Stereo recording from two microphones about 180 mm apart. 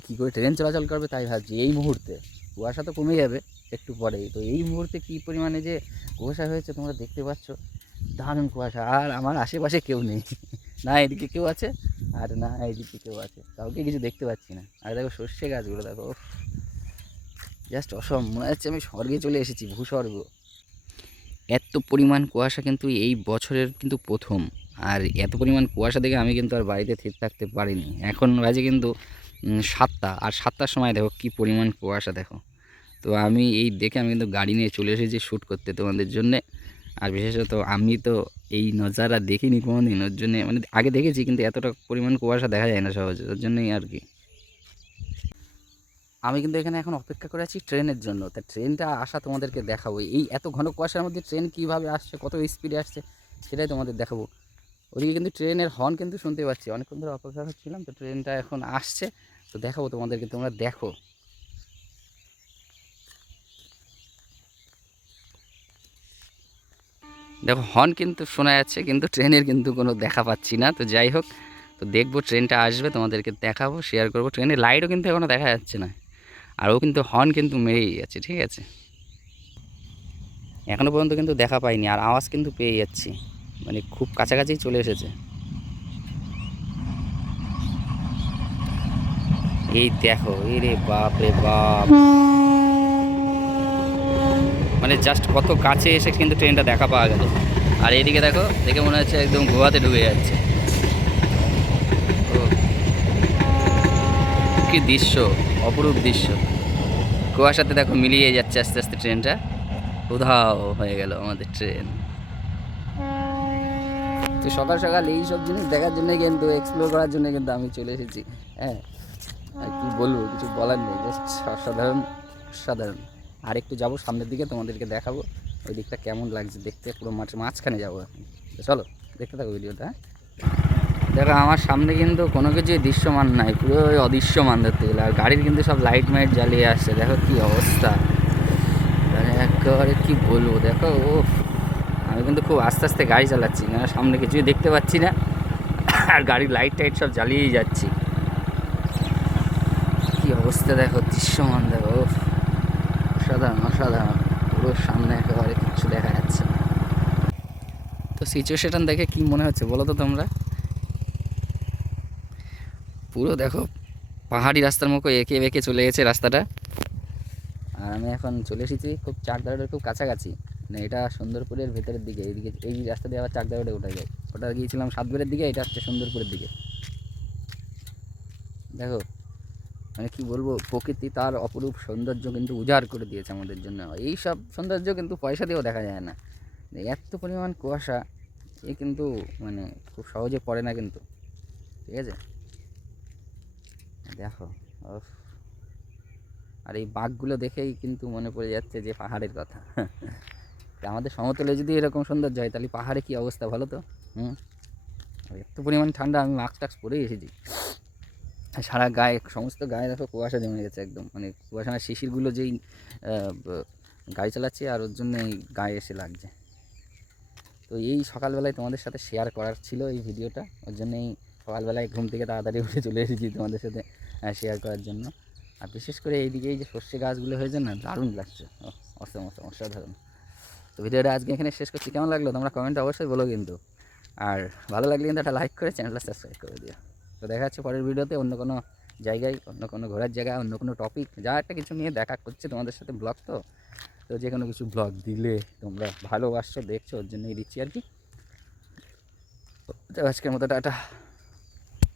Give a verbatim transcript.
কী করে ট্রেন চলাচল করবে তাই ভাবছি এই মুহূর্তে। কুয়াশা তো কমে যাবে একটু পরেই, তো এই মুহূর্তে কী পরিমাণে যে কুয়াশা হয়েছে তোমরা দেখতে পাচ্ছ, দারুণ কুয়াশা। আর আমার আশেপাশে কেউ নেই, না এদিকে কেউ আছে আর না এইদিকে কেউ আছে, কাউকে কিছু দেখতে পাচ্ছি না। আর দেখো সর্ষে গাছগুলো দেখো, জাস্ট অসম, মনে হচ্ছে আমি স্বর্গে চলে এসেছি, ভূস্বর্গ। এত পরিমাণ কুয়াশা কিন্তু এই বছরের কিন্তু প্রথম। আর এত পরিমাণ কুয়াশা দেখে আমি কিন্তু আর বাড়িতে ঠিক থাকতে পারিনি। এখন বাজে কিন্তু সাতটা, আর সাতটার সময় দেখো কী পরিমাণ কুয়াশা দেখো। তো আমি এই দেখে আমি কিন্তু গাড়ি নিয়ে চলে এসেছি শ্যুট করতে তোমাদের জন্যে। আর বিশেষত আমি তো এই নজারা দেখিনি কোনো দিন, ওর জন্যে মানে আগে দেখেছি কিন্তু এতটা পরিমাণ কুয়াশা দেখা যায় না সহজে, ওর জন্যই আর কি। আমি কিন্তু এখানে এখন অপেক্ষা করে আছি ট্রেনের জন্য। তা ট্রেনটা আসা তোমাদেরকে দেখাবো, এই এত ঘন কুয়াশার মধ্যে ট্রেন কীভাবে আসছে, কত স্পিডে আসছে সেটাই তোমাদের দেখাবো। ওদিকে কিন্তু ট্রেনের হর্ন কিন্তু শুনতে পাচ্ছি, অনেকক্ষণ ধরে অপেক্ষা করছিলাম, তো ট্রেনটা এখন আসছে, তো দেখাবো তোমাদেরকে, তোমরা দেখো। দেখো হর্ন কিন্তু শোনা যাচ্ছে কিন্তু ট্রেনের কিন্তু কোনো দেখা পাচ্ছি না। তো যাই হোক, তো দেখবো ট্রেনটা আসবে, তোমাদেরকে দেখাবো, শেয়ার করবো। ট্রেনের লাইটও কিন্তু এখনও দেখা যাচ্ছে না, আর ও কিন্তু হর্ন কিন্তু মেরেই যাচ্ছে, ঠিক আছে। এখনও পর্যন্ত কিন্তু দেখা পাইনি, আর আওয়াজ কিন্তু পেয়ে যাচ্ছি, মানে খুব কাছাকাছি চলে এসেছে। এই দেখো, এরে বাপ রে বাপ, মানে জাস্ট কত কাছে এসে কিন্তু ট্রেনটা দেখা পাওয়া গেল। আর এইদিকে দেখো, দেখে মনে হচ্ছে একদম গোয়াতে ডুবে যাচ্ছে। কি দৃশ্য, অপরূপ দৃশ্য। কুয়াশাতে দেখো মিলিয়ে যাচ্ছে আস্তে আস্তে ট্রেনটা, উধাও হয়ে গেল আমাদের ট্রেন। তো সকাল সকাল এইসব জিনিস দেখার জন্য কিন্তু, এক্সপ্লোর করার জন্য কিন্তু আমি চলে এসেছি। হ্যাঁ, আর কি বলবো, কিছু বলার নেই, জাস্ট অসাধারণ সাধারণ। আর একটু যাবো সামনের দিকে, তোমাদেরকে দেখাবো ওই দিকটা কেমন লাগছে দেখতে। পুরো মাঠের মাঝখানে যাবো এখন, চলো দেখতে থাকো ভিডিওটা। দেখো আমার সামনে কিন্তু কোনো কিছুই দৃশ্যমান নাই, পুরো ওই অদৃশ্যমান ধরতে গেলে। আর গাড়ির কিন্তু সব লাইট মাইট জ্বালিয়ে আসছে, দেখো কি অবস্থা, মানে একেবারে কী বলবো। দেখো ও, আমি কিন্তু খুব আস্তে আস্তে গাড়ি চালাচ্ছি, না সামনে কিছুই দেখতে পাচ্ছি না, আর গাড়ির লাইট টাইট সব জ্বালিয়েই যাচ্ছি। কি অবস্থা দেখো, দৃশ্যমান দেখো, অসাধারণ অসাধারণ। পুরো সামনে একেবারে কিছু দেখা যাচ্ছে না। তো সিচুয়েশনটা দেখে কি মনে হচ্ছে বলো তো তোমরা? পুরো দেখো পাহাড়ি রাস্তার মতো এঁকে বেঁকে চলে গেছে রাস্তাটা। আর আমি এখন চলে এসেছি খুব চাকদাহোটার খুব কাছাকাছি, মানে এটা সুন্দরপুরের ভেতরের দিকে। এইদিকে এই রাস্তা দিয়ে আবার চাকদাহোটে ওঠা যায়, ওটা গিয়েছিলাম সাতবেরের দিকে, এটা হচ্ছে সুন্দরপুরের দিকে। দেখো মানে কি বলবো, প্রকৃতি তার অপরূপ সৌন্দর্য কিন্তু উজাড় করে দিয়েছে আমাদের জন্য। এই সব সৌন্দর্য কিন্তু পয়সা দিয়েও দেখা যায় না। এত পরিমাণ কুয়াশা এ কিন্তু মানে খুব সহজে পড়ে না কিন্তু, ঠিক আছে। দেখো, আর এই বাঘগুলো দেখেই কিন্তু মনে পড়ে যাচ্ছে যে পাহাড়ের কথা। আমাদের সমতলে যদি এরকম সৌন্দর্য হয় তাহলে পাহাড়ে কী অবস্থা ভালো তো। হুম, এত পরিমাণ ঠান্ডা, আমি মাস্ক টাস্ক পরেই এসেছি। সারা গায়ে, সমস্ত গায়ে দেখো কুয়াশা জমে গেছে একদম, মানে কুয়াশা শিশিরগুলো যেই গাড়ি চালাচ্ছে আর ওর জন্য এই গায়ে এসে লাগছে। তো এই সকালবেলায় তোমাদের সাথে শেয়ার করার ছিল এই ভিডিওটা, ওর জন্যই সকালবেলায় ঘুম থেকে তাড়াতাড়ি উঠে চলে এসেছি তোমাদের সাথে শেয়ার করার জন্য। আর বিশেষ করে এইদিকে এই যে সর্ষে গাছগুলো হয়েছে না, দারুণ লাগছে, অসম অসম অসাধারণ। তো ভিডিওটা আজকে এখানে শেষ করছি, কেমন লাগলো তোমরা কমেন্টে অবশ্যই বলো কিন্তু। আর ভালো লাগলে কিন্তু একটা লাইক করে চ্যানেলটা সাবস্ক্রাইব করে দিও। তো দেখা যাচ্ছে পরের ভিডিওতে অন্য কোনো জায়গায়, অন্য কোনো ঘোরার জায়গায়, অন্য কোনো টপিক, যা একটা কিছু নিয়ে দেখা করছে তোমাদের সাথে ব্লগ। তো তো যে কোনো কিছু ব্লগ দিলে তোমরা ভালোবাসছো, দেখছো, ওর জন্যই দিচ্ছি আর কি। তো আজকের মতো টাটা।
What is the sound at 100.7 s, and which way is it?
Train, 60° left (ahead or behind).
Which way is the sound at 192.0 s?
10° right (ahead or behind).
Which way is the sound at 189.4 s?
15° left (ahead or behind).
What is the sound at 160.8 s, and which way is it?
Vehicle, 30° right (ahead or behind).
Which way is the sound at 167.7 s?
20° left (ahead or behind).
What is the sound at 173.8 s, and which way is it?
Speech, 5° right (ahead or behind).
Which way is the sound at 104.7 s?
5° left (ahead or behind).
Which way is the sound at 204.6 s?
10° right (ahead or behind).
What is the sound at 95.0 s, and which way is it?
Speech, 10° left (ahead or behind).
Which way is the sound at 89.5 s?
15° left (ahead or behind).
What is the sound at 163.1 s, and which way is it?
Speech, centre (ahead or behind).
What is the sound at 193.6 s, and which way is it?
Biting, 20° right (ahead or behind).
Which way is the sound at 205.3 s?
15° left (ahead or behind).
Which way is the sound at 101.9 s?
70° left (ahead or behind).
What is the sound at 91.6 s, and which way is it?
Train, 10° left (ahead or behind).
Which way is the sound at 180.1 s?
Centre (ahead or behind).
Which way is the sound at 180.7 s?
15° left (ahead or behind).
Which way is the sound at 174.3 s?
15° left (ahead or behind).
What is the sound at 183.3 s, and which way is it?
Speech, 10° left (ahead or behind).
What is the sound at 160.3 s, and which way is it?
Vehicle, 40° right (ahead or behind).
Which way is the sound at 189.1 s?
10° right (ahead or behind).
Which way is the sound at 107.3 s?
5° left (ahead or behind).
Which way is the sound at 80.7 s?
15° left (ahead or behind).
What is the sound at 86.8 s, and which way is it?
Vehicle, 20° left (ahead or behind).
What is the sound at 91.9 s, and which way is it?
Train, 40° right (ahead or behind).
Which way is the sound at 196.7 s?
15° left (ahead or behind).